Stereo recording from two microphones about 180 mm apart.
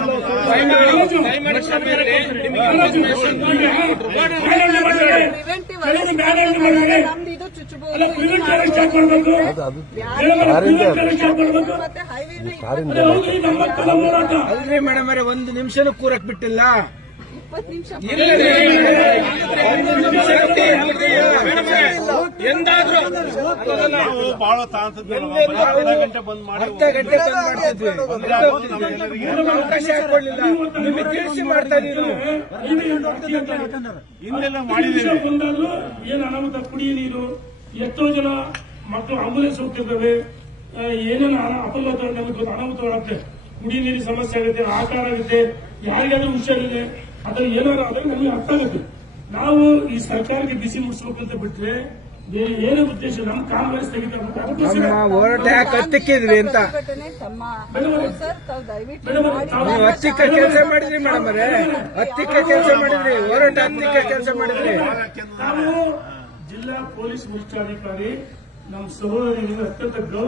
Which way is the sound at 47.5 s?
40° right (ahead or behind).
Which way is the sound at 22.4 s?
75° right (ahead or behind).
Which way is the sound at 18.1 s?
75° right (ahead or behind).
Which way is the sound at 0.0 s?
45° right (ahead or behind).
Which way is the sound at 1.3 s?
75° right (ahead or behind).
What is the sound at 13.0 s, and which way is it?
A man's voice, 55° right (ahead or behind).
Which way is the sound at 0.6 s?
75° right (ahead or behind).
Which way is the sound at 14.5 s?
80° right.